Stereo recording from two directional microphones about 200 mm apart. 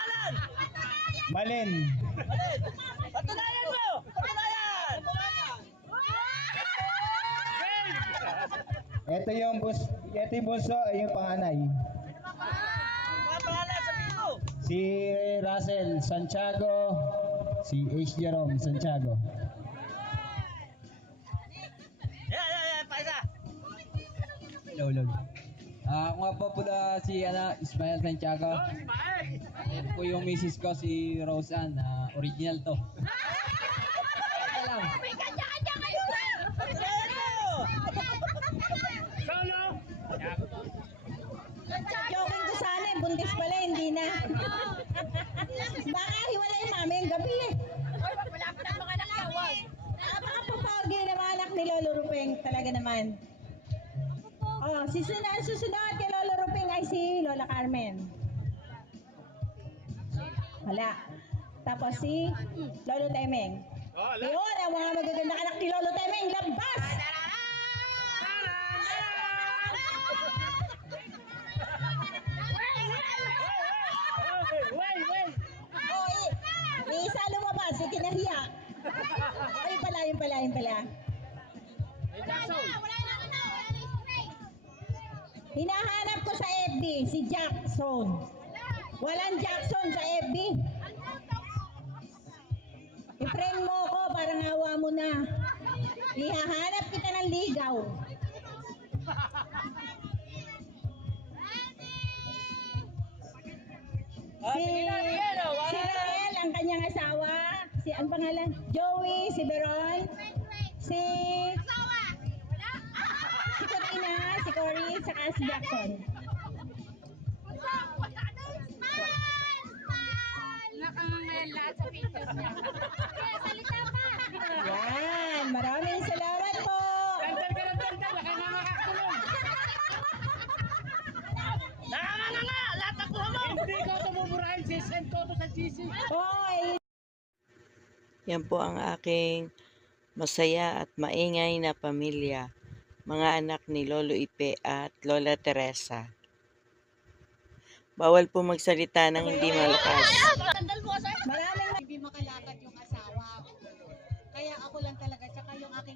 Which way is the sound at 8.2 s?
50° right (ahead or behind).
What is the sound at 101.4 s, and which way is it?
Music, 55° right (ahead or behind).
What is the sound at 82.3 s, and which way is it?
Children playing, 55° right (ahead or behind).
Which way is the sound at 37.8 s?
50° right (ahead or behind).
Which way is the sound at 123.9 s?
45° right (ahead or behind).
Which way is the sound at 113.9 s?
40° left (ahead or behind).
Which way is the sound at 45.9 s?
35° left (ahead or behind).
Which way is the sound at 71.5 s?
55° right (ahead or behind).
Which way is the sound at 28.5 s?
55° right (ahead or behind).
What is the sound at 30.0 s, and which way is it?
Speech, 40° left (ahead or behind).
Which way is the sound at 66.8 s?
60° right (ahead or behind).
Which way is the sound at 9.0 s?
35° left (ahead or behind).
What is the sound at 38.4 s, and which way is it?
Children playing, 50° right (ahead or behind).